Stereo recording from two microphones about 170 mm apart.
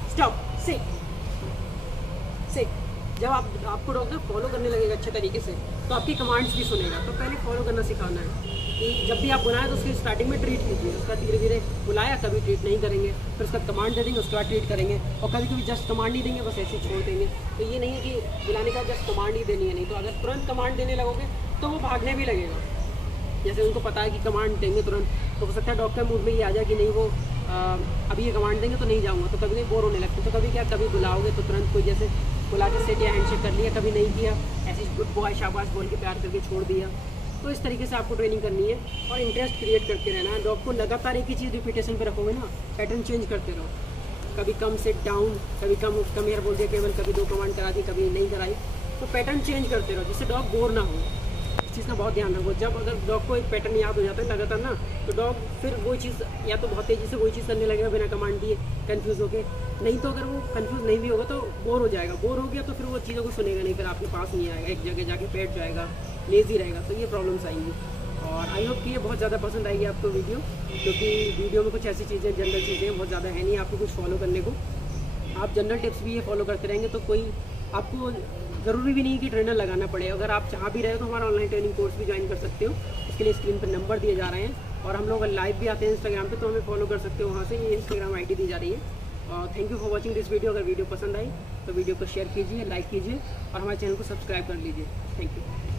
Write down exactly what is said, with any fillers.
Stop से से जब आप आपको डॉग ना फॉलो करने लगेगा अच्छे तरीके से तो आपकी कमांड्स भी सुनेगा। तो पहले फॉलो करना सिखाना है कि जब भी आप बुलाएं तो उसकी स्टार्टिंग में ट्रीट कीजिए, उसका धीरे धीरे बुलाया कभी ट्रीट नहीं करेंगे, फिर उसका कमांड दे देंगे, उसके बाद ट्रीट करेंगे। और कभी कभी जस्ट कमांड नहीं देंगे, बस ऐसे छोड़ देंगे। तो ये नहीं है कि बुलाने का जस्ट कमांड ही देनी है, नहीं तो अगर तुरंत कमांड देने लगोगे तो वो भागने भी लगेगा। जैसे उनको पता है कि कमांड देंगे तुरंत, तो हो सकता है डॉग के मूड में ये आ जाए कि नहीं वो आ, अभी ये कमांड देंगे तो नहीं जाऊँगा, तो कभी कभी बोर होने लगते। तो कभी क्या कभी बुलाओगे तो तुरंत कोई जैसे बुला के सेट या हैंडशेक कर लिया, कभी नहीं किया ऐसे गुड बॉय शाबाश बोल के प्यार करके छोड़ दिया। तो इस तरीके से आपको ट्रेनिंग करनी है और इंटरेस्ट क्रिएट करते रहना है। डॉग को लगातार एक ही चीज़ रिपीटेशन पे रखोगे ना, पैटर्न चेंज करते रहो। कभी कम सेट डाउन, कभी कम कम हेयर बोल दिया केवल, कभी दो कमांड करा दी, कभी नहीं कराई। तो पैटर्न चेंज करते रहो जिससे डॉग बोर ना हो। इस चीज़ का बहुत ध्यान रखो। जब अगर डॉग को एक पैटर्न याद हो जाता है लगातार ना, तो डॉग फिर वो चीज़ या तो बहुत तेज़ी से वही चीज़ करने लगेगा बिना कमांड दिए कंफ्यूज होके, नहीं तो अगर वो कंफ्यूज नहीं भी होगा तो बोर हो जाएगा। बोर हो गया तो फिर वो चीज़ों को सुनेगा नहीं, फिर आपके पास नहीं आएगा, एक जगह जाके बैठ जाएगा, लेजी रहेगा। तो ये प्रॉब्लम्स आएंगी। और आई होप कि ये बहुत ज़्यादा पसंद आएगी आपको वीडियो, क्योंकि वीडियो में कुछ ऐसी चीज़ें जनरल चीज़ें बहुत ज़्यादा है नहीं आपको कुछ फॉलो करने को। आप जनरल टिप्स भी ये फॉलो करते रहेंगे तो कोई आपको ज़रूरी भी नहीं कि ट्रेनर लगाना पड़े। अगर आप चाह भी रहे हो तो हमारा ऑनलाइन ट्रेनिंग कोर्स भी ज्वाइन कर सकते हो। उसके लिए स्क्रीन पर नंबर दिए जा रहे हैं और हम लोग लाइव भी आते हैं इंस्टाग्राम पे, तो हमें फॉलो कर सकते हो वहाँ से। ये इंस्टाग्राम आईडी दी जा रही है। और thank you for watching this video. अगर वीडियो पसंद आई तो वीडियो को शेयर कीजिए, लाइक कीजिए और हमारे चैनल को सब्सक्राइब कर लीजिए। Thank you.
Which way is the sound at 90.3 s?
5° left (ahead or behind).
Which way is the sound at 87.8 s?
5° left (ahead or behind).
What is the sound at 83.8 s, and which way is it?
Speech, 10° left (ahead or behind).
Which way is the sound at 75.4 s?
5° left (ahead or behind).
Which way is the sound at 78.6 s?
5° left (ahead or behind).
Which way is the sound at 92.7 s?
10° left (ahead or behind).